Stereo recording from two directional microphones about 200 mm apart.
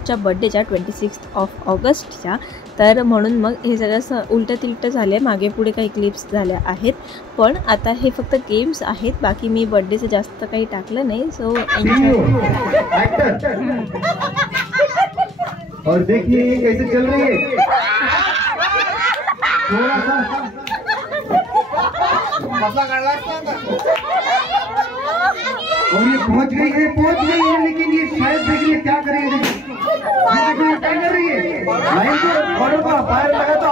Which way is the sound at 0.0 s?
20° left (ahead or behind).